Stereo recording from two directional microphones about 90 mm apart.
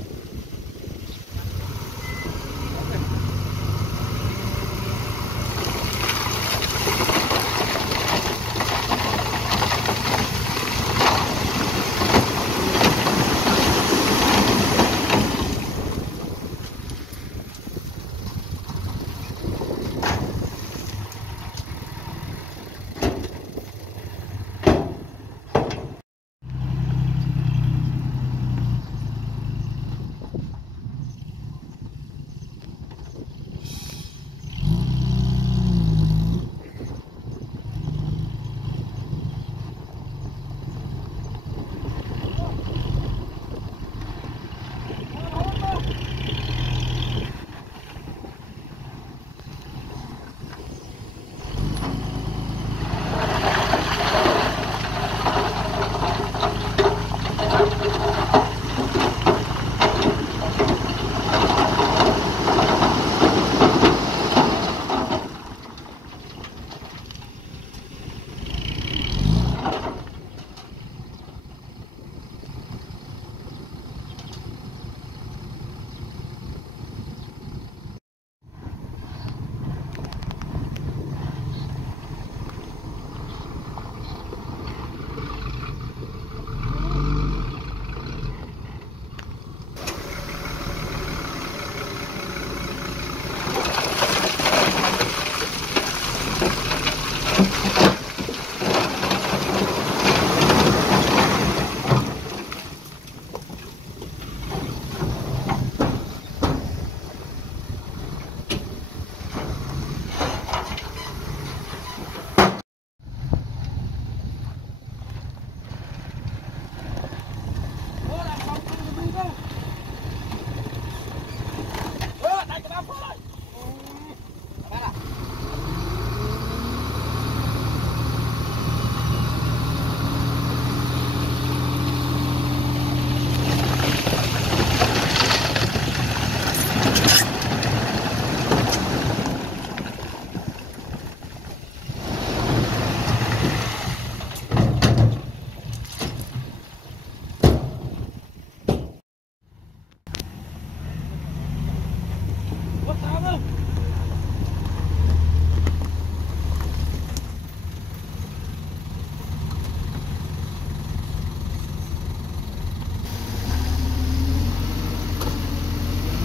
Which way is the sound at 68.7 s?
70° right (ahead or behind).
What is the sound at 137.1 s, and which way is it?
Vehicle, 20° right (ahead or behind).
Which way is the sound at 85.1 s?
65° right (ahead or behind).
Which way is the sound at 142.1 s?
50° right (ahead or behind).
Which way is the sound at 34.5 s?
45° right (ahead or behind).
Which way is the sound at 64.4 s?
45° right (ahead or behind).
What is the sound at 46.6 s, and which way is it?
Vehicle, 20° right (ahead or behind).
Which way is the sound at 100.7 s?
25° right (ahead or behind).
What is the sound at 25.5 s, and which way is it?
Sliding door, 15° right (ahead or behind).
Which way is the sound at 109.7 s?
20° right (ahead or behind).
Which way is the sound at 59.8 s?
10° right (ahead or behind).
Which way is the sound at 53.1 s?
Centre (ahead or behind).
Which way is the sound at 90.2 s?
30° right (ahead or behind).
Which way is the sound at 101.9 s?
10° right (ahead or behind).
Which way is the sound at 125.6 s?
45° right (ahead or behind).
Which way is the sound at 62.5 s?
20° right (ahead or behind).